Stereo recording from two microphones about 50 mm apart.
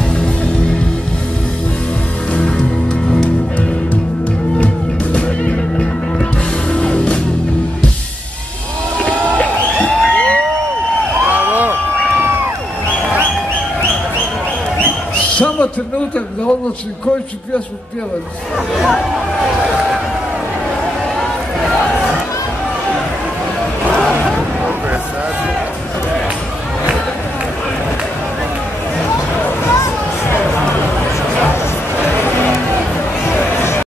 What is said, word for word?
Samo trenutak da odlučim koju ću pjesmu pjevati.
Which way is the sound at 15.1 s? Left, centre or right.
Left.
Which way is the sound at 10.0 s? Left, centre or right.
Left.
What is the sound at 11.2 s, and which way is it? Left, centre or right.
Vehicle, right.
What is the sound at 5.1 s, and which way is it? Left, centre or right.
Music, left.